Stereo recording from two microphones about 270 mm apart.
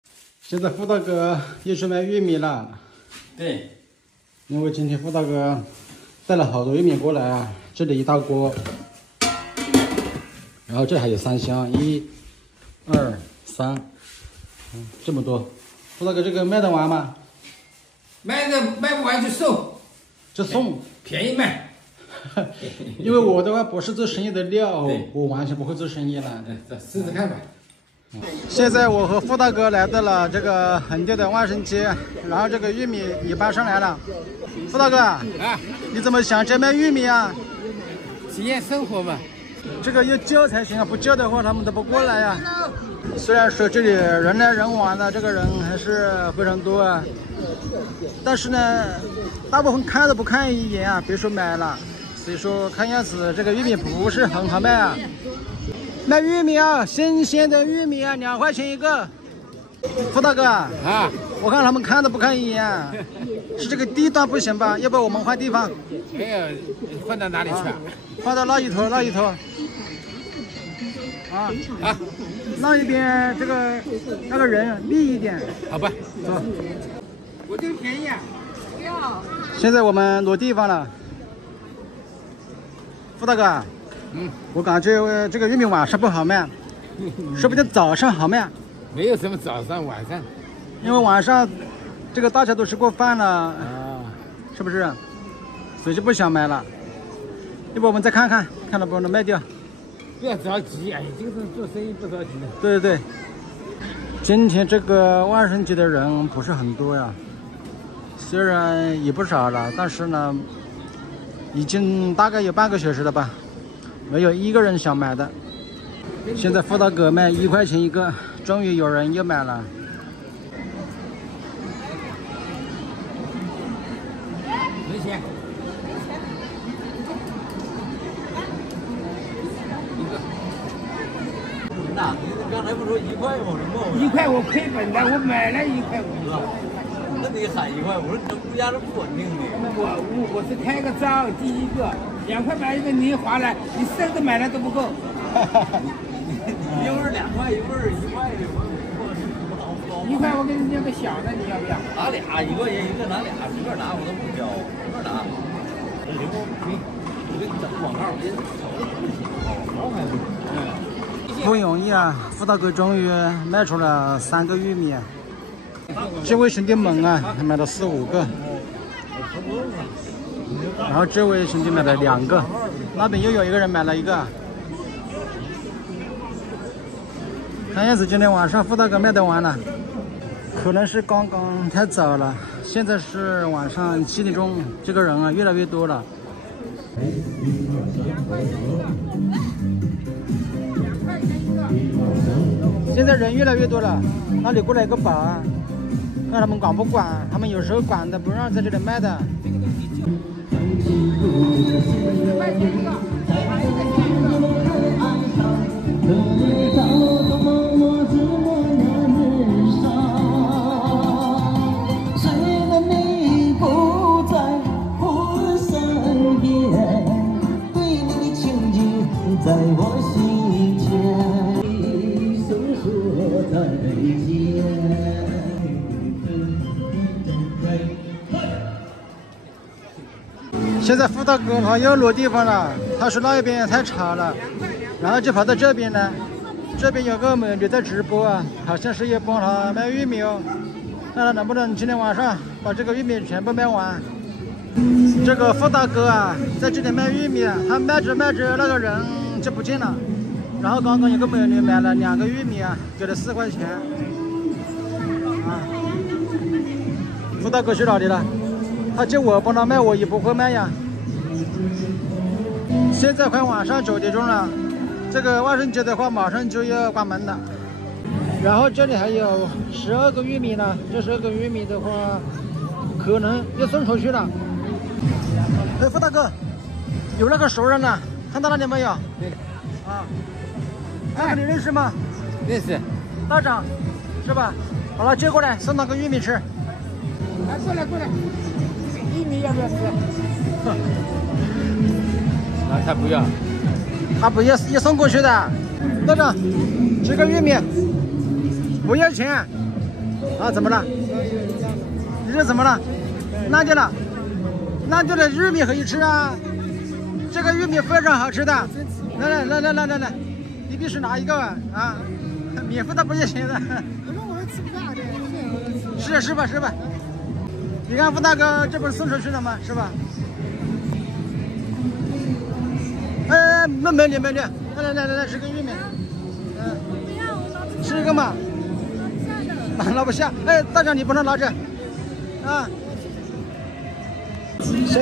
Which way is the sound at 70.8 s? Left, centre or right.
Centre.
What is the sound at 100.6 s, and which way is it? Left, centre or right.
Speech, right.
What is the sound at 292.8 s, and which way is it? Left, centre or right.
Speech, centre.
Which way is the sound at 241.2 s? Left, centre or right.
Centre.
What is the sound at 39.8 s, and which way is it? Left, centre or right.
A man's voice, centre.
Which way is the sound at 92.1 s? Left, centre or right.
Centre.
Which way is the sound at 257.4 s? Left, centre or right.
Centre.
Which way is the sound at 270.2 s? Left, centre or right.
Centre.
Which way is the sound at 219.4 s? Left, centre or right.
Centre.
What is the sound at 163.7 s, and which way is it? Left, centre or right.
Speech, left.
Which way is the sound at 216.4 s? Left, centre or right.
Centre.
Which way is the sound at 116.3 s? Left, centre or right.
Centre.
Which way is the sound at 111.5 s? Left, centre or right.
Centre.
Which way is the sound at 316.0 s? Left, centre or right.
Centre.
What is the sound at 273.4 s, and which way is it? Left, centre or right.
A man's voice, centre.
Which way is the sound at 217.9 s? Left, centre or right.
Centre.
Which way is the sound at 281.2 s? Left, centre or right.
Centre.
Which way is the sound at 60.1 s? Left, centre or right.
Centre.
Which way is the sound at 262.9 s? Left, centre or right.
Centre.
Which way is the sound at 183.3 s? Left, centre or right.
Left.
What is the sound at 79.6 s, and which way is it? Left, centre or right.
A man's voice, centre.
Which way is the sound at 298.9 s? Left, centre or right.
Centre.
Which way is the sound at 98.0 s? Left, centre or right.
Centre.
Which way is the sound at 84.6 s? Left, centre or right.
Centre.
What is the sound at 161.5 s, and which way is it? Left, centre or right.
Speech, centre.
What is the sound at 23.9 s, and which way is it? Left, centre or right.
Speech, centre.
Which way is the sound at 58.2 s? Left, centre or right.
Centre.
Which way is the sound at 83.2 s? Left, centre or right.
Centre.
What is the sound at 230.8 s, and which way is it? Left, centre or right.
Speech, centre.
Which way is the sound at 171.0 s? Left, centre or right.
Centre.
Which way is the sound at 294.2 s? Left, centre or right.
Centre.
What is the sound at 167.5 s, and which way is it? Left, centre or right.
Speech, centre.